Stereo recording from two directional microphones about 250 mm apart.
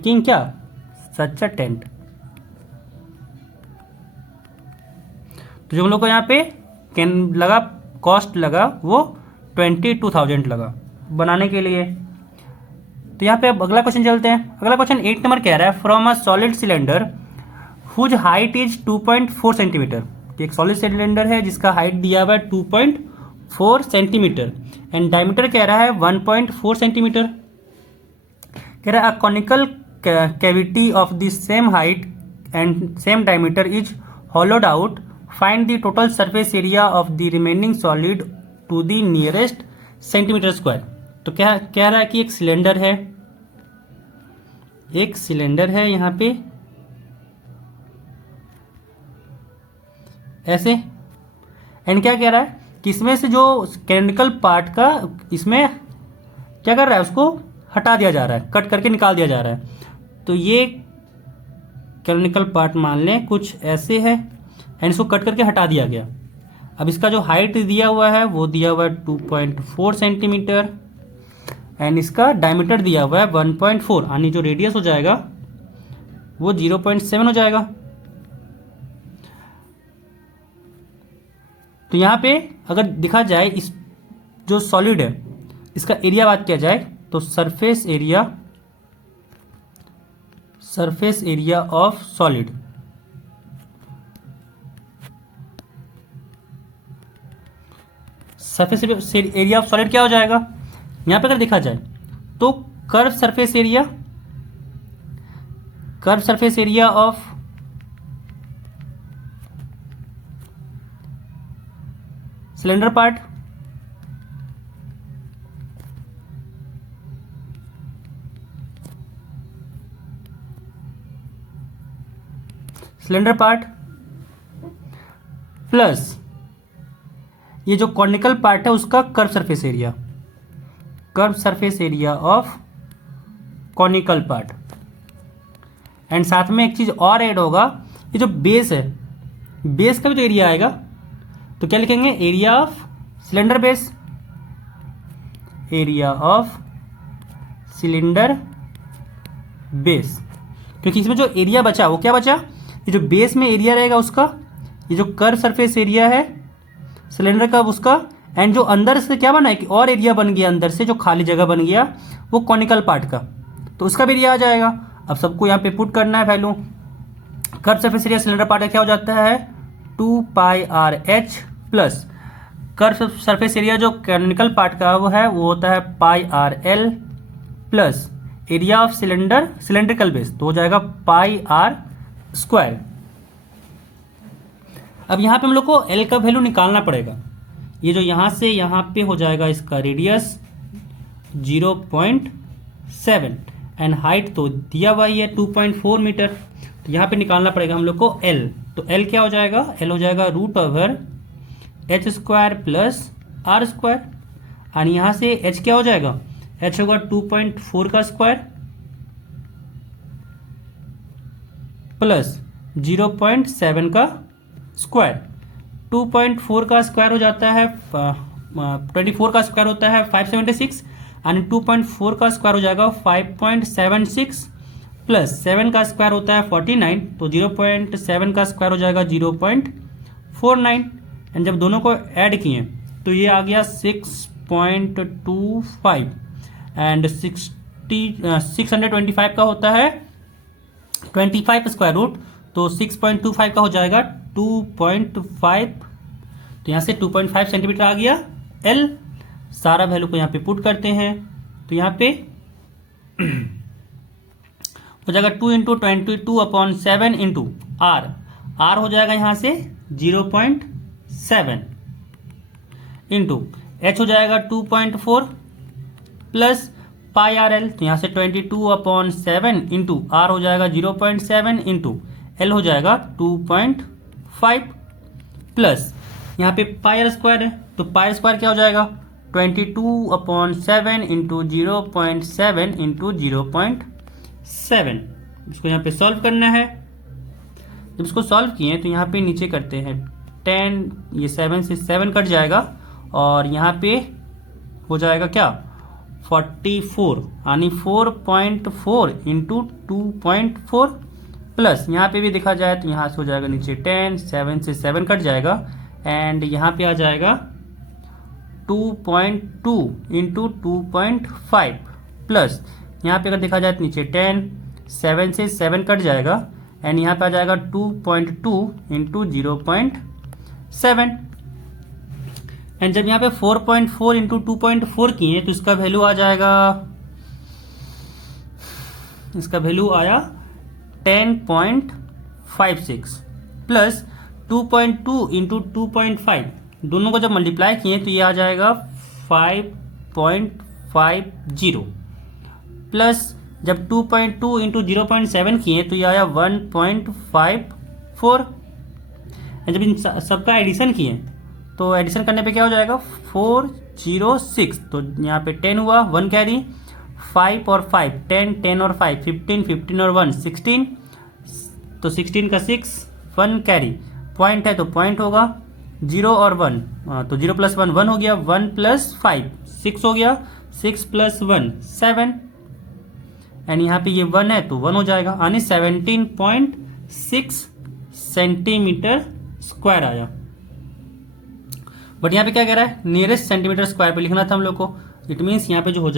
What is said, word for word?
King क्या, सच अ tent. तो जो हम लोग को यहाँ पे कैन लगा, कॉस्ट लगा वो ट्वेंटी टू थाउजेंड लगा बनाने के लिए। तो यहाँ पे अब अगला क्वेश्चन चलते हैं। अगला क्वेश्चन एट नंबर कह रहा है from a solid cylinder whose height is two point four centimetre. एक सॉलिड सिलेंडर है जिसका हाइट दिया हुआ है two point four centimetre and diameter कह रहा है वन पॉइंट फोर सेंटीमीटर। कह रहा है a conical cavity of the same height and same diameter is होलोड out, find the total surface area of the remaining solid to the nearest centimetre square. तो क्या कह रहा है कि एक सिलेंडर है, एक सिलेंडर है यहाँ पे ऐसे, एंड क्या कह रहा है कि इसमें से जो कैनिकल पार्ट का इसमें क्या कर रहा है, उसको हटा दिया जा रहा है, कट करके निकाल दिया जा रहा है। तो ये कैनिकल पार्ट मान लें कुछ ऐसे है एंड इसको कट करके हटा दिया गया। अब इसका जो हाइट दिया हुआ है वो दिया हुआ है two point four centimetre and इसका डायमीटर दिया हुआ है वन पॉइंट फोर, यानी जो रेडियस हो जाएगा वो ज़ीरो पॉइंट सेवन हो जाएगा। तो यहाँ पे अगर देखा जाए इस जो सॉलिड है इसका एरिया बात किया जाए तो surface area, surface area of solid surface area of solid क्या हो जाएगा, यहाँ पे अगर देखा जाए तो curve surface area, curve surface area of cylinder part cylinder part plus ये जो कॉनिकल पार्ट है उसका curve surface area, curve surface area of conical part. And साथ में एक चीज और ऐड होगा, ये जो बेस है, बेस का भी तो एरिया आएगा, तो क्या लिखेंगे, area of cylinder base, area of cylinder base. क्योंकि इसमें जो एरिया बचा वो क्या बचा, ये जो बेस में एरिया रहेगा उसका, ये जो कर्व सरफेस एरिया है सिलेंडर का उसका, एंड जो अंदर से क्या बना है कि और एरिया बन गया अंदर से, जो खाली जगह बन गया वो कॉनिकल पार्ट का, तो उसका भी एरिया आ जाएगा। अब सबको यहाँ पे पुट करना है value. Curve surface area cylinder part का क्या हो जाता है, to pi R H plus curve surface area जो कॉनिकल पार्ट का वो है वो होता है पाई R L plus area of cylinder cylindrical base, तो हो जाएगा पाई आर स्क्वायर। अब यहाँ पे हम लोग को एल का वैल्यू निकालना पड़ेगा। ये जो यहाँ से यहाँ पे हो जाएगा इसका radius zero point seven and height तो दिया हुआ ही है टू पॉइंट फोर मीटर, तो यहाँ पे निकालना पड़ेगा हम लोग को एल। तो एल क्या हो जाएगा, एल हो जाएगा root over H square plus are square, और यहाँ से एच क्या हो जाएगा, एच होगा टू पॉइंट फोर का square plus zero point seven का स्क्वायर, टू पॉइंट फोर का स्क्वायर हो जाता है ट्वेंटी फोर का स्क्वायर होता है फाइव सेवेंटी सिक्स, यानी टू पॉइंट फोर का स्क्वायर हो जाएगा five point seven six, plus seven का स्क्वायर होता है फोर्टी नाइन, तो जीरो पॉइंट सेवन का स्क्वायर हो जाएगा zero point four nine, and जब दोनों को ऐड किए तो ये आ गया six point two five, and sixty six hundred twenty five का होता है ट्वेंटी फाइव स्क्वायर रूट, तो सिक्स पॉइंट टू फाइव का हो जाएगा टू पॉइंट फाइव, तो यहाँ से टू पॉइंट फाइव सेंटीमीटर आ गया एल। सारा वैल्यू को यहाँ पे पुट करते हैं तो यहाँ पे हो जाएगा two into twenty two upon seven into are, are हो जाएगा यहाँ से zero point seven into H हो जाएगा two point four plus pi R L, तो यहाँ से twenty two upon seven into are हो जाएगा zero point seven into L हो जाएगा टू पॉइंट फाइव, प्लस यहाँ पे पाई आर स्क्वायर है तो पाई आर स्क्वायर क्या हो जाएगा twenty two upon seven into zero point seven into zero point seven. इसको यहाँ पे सॉल्व करना है। जब इसको सॉल्व किए तो यहाँ पे नीचे करते हैं टेन, ये सेवन से सेवन कट जाएगा और यहाँ पे हो जाएगा क्या फोर्टी फोर, यानी four point four into two point four, plus यहाँ पे भी देखा जाए तो यहाँ से हो जाएगा नीचे टेन, सेवन से सेवन कट जाएगा एंड यहाँ पे आ जाएगा two point two into two point five, plus यहाँ पे अगर देखा जाए तो नीचे टेन, सेवन से सेवन कट जाएगा एंड यहाँ पे आ जाएगा two point two into zero point seven, and जब यहाँ पे four point four into two point four किए तो इसका वैल्यू आ जाएगा, इसका वैल्यू आया ten point five six, plus two point two into two point five, दोनों को जब मल्टीप्लाई किए तो ये आ जाएगा five point five zero, plus जब two point two into zero point seven किए तो ये आया वन पॉइंट फाइव फोर, जब इन सबका एडिशन किए तो एडिशन करने पे क्या हो जाएगा फोर जीरो सिक्स, तो यहाँ पे टेन हुआ, वन कैरी, फाइव और फाइव टेन, टेन और फाइव फिफ्टीन, फिफ्टीन और वन सिक्सटीन, तो सिक्सटीन का सिक्स, वन कैरी, पॉइंट है तो पॉइंट होगा, जीरो और वन तो जीरो प्लस वन वन हो गया, वन प्लस फाइव सिक्स हो गया, six plus one seven, and यहाँ पे ये वन है तो वन हो जाएगा, यानी seventeen point six centimetre square आया। बट यहाँ पे क्या कह रहा है नियरेस्ट सेंटीमीटर स्क्वायर पे लिखना था हम लोग को, इट मीन्स यहाँ पे जो हो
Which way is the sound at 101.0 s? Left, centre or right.
Centre.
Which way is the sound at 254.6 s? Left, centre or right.
Left.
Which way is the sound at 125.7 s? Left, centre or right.
Centre.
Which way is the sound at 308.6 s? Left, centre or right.
Centre.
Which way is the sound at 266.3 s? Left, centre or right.
Left.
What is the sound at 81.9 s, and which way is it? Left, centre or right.
A man's voice, centre.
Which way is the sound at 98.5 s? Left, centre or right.
Left.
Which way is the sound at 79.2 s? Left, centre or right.
Left.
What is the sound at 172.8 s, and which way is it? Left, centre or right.
Speech, centre.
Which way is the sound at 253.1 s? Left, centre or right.
Left.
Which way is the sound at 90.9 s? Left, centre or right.
Centre.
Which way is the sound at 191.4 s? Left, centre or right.
Left.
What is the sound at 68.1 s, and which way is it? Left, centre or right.
Speech, centre.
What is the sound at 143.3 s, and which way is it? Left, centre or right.
Speech, centre.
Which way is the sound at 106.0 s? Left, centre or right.
Centre.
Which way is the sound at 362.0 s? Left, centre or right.
Left.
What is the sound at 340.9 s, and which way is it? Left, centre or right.
Speech, centre.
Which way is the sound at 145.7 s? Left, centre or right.
Centre.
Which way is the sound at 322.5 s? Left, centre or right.
Left.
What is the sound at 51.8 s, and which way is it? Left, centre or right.
Speech, centre.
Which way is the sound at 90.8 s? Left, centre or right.
Centre.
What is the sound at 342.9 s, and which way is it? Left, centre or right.
Speech, centre.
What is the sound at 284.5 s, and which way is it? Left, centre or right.
Speech, left.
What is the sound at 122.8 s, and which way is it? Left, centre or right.
Speech, centre.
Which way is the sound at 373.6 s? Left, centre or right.
Centre.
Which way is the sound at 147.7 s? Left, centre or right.
Centre.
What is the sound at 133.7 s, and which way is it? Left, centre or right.
Speech, centre.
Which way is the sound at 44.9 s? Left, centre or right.
Left.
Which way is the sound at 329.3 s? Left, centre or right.
Centre.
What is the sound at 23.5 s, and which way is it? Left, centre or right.
A woman's voice, centre.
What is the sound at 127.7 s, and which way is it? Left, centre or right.
Speech, centre.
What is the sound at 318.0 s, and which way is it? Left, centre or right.
Speech, centre.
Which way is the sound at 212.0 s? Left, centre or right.
Left.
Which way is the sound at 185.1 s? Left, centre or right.
Centre.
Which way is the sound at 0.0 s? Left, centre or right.
Centre.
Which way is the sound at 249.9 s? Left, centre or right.
Left.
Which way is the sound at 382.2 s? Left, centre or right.
Left.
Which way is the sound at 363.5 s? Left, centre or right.
Centre.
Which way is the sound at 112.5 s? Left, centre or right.
Centre.